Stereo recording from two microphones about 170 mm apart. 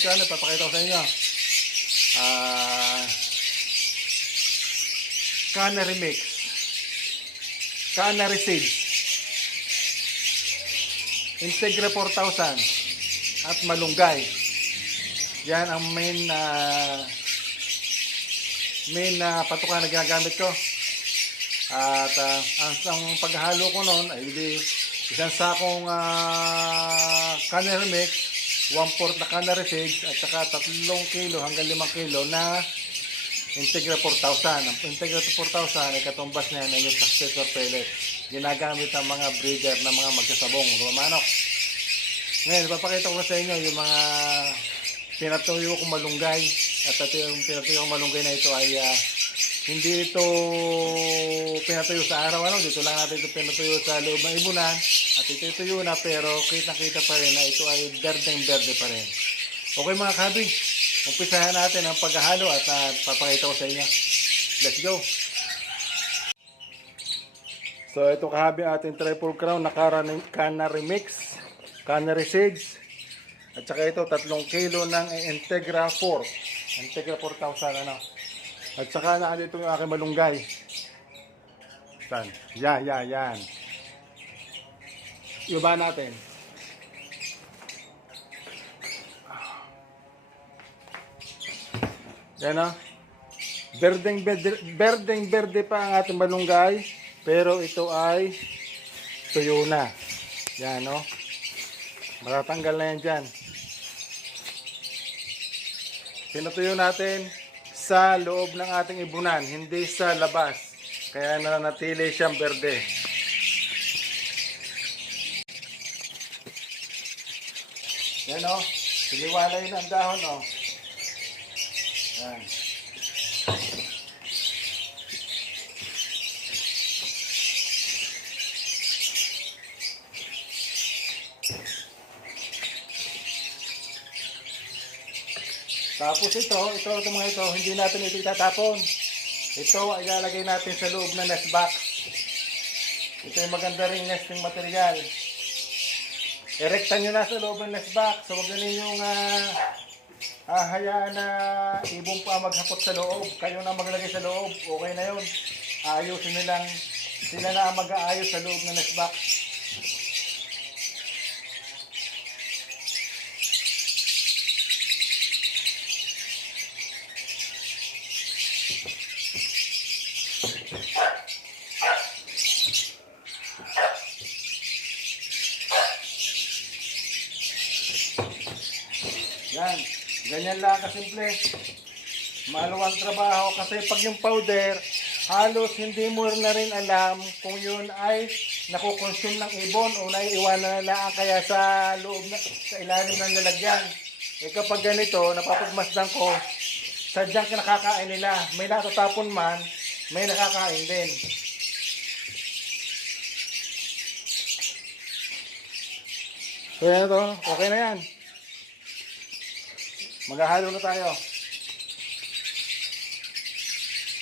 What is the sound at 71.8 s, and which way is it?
Speech, 10° right (ahead or behind).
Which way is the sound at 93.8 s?
10° right (ahead or behind).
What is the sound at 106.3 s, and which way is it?
Speech, 5° right (ahead or behind).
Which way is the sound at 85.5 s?
40° right (ahead or behind).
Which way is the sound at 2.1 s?
5° right (ahead or behind).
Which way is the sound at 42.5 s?
Centre (ahead or behind).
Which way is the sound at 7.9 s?
5° right (ahead or behind).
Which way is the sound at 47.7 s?
10° right (ahead or behind).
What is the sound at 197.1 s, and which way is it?
Speech, 5° left (ahead or behind).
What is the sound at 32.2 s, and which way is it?
Bird, centre (ahead or behind).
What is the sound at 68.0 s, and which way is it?
Speech, 10° right (ahead or behind).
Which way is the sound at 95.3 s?
10° right (ahead or behind).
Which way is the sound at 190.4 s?
5° left (ahead or behind).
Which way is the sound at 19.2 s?
5° right (ahead or behind).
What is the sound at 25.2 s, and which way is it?
Bird, 5° right (ahead or behind).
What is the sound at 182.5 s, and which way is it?
Speech, 5° left (ahead or behind).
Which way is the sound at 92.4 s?
10° right (ahead or behind).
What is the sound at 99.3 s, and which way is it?
Speech, 5° right (ahead or behind).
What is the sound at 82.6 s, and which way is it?
Speech, 15° right (ahead or behind).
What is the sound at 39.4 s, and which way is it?
Bird, 5° right (ahead or behind).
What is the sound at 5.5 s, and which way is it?
Bird, centre (ahead or behind).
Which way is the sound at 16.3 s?
5° right (ahead or behind).